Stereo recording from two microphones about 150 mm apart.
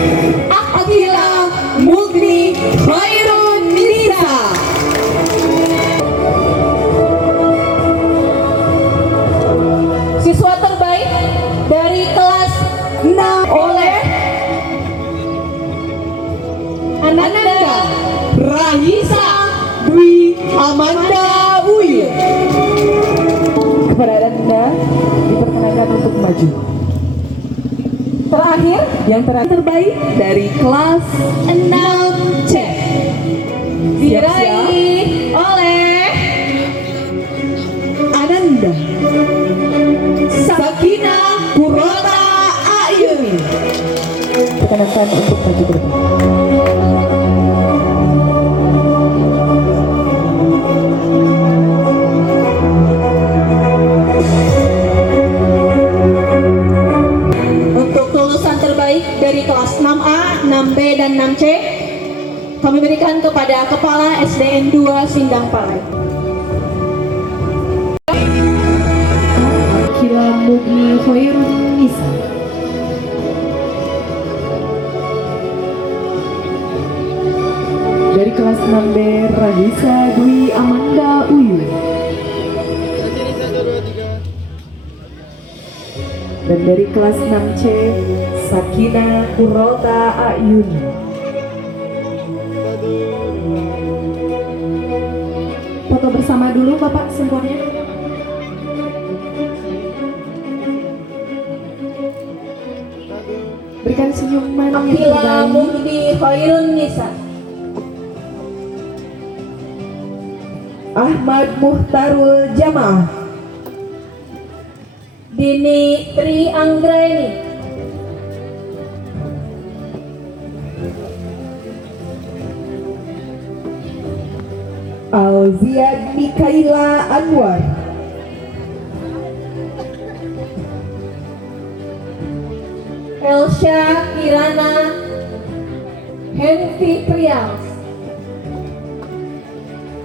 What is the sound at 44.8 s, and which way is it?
Speech, 35° left (ahead or behind).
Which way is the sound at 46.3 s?
40° left (ahead or behind).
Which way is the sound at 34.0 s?
60° right (ahead or behind).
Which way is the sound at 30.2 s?
45° right (ahead or behind).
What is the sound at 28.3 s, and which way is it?
A woman's voice, 30° left (ahead or behind).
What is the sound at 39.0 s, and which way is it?
Music, 70° right (ahead or behind).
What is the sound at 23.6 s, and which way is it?
Music, 40° left (ahead or behind).